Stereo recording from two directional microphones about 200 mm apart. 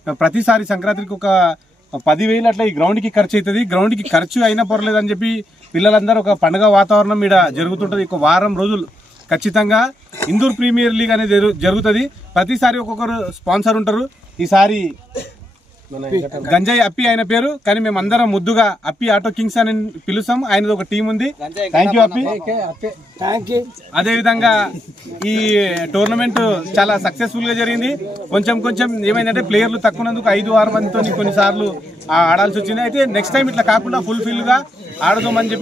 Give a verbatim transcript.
ప్రతిసారి సంక్రాంతికి ఒక పదివేలు అట్లా ఈ గ్రౌండ్కి ఖర్చు అవుతుంది. గ్రౌండ్కి ఖర్చు అయినా పర్లేదని చెప్పి పిల్లలందరూ ఒక పండుగ వాతావరణం ఇక్కడ జరుగుతుంటుంది. ఒక వారం రోజులు ఖచ్చితంగా ఇందూర్ ప్రీమియర్ లీగ్ అనేది జరుగుతుంది. ప్రతిసారి ఒక్కొక్కరు స్పాన్సర్ ఉంటారు. ఈసారి గంజాయి అప్పి ఆయన పేరు, కానీ మేము అందరం ముద్దుగా అప్పి ఆటో కింగ్స్ అని పిలుస్తాం. ఆయనది ఒక టీం ఉంది. థ్యాంక్ యూ అప్పి. అదేవిధంగా ఈ టోర్నమెంట్ చాలా సక్సెస్ఫుల్ గా జరిగింది. కొంచెం కొంచెం ఏమైందంటే ప్లేయర్లు తక్కువనందుకు ఐదు ఆరు మందితో కొన్నిసార్లు ఆడాల్సి వచ్చింది. అయితే నెక్స్ట్ టైం ఇట్లా కాకుండా ఫుల్ ఫిల్ గా ఆడదామని చెప్పి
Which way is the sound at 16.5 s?
Centre (ahead or behind).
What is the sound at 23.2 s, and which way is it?
Speech, 20° right (ahead or behind).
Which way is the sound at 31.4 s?
Centre (ahead or behind).